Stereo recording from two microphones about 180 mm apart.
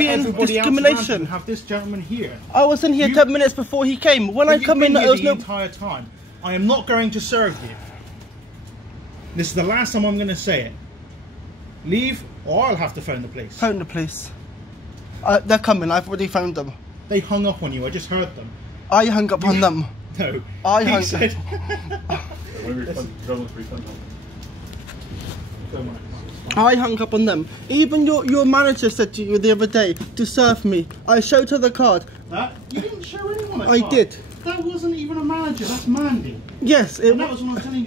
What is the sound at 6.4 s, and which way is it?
A man's voice, 70° right (ahead or behind).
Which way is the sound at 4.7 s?
35° right (ahead or behind).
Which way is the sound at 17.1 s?
45° right (ahead or behind).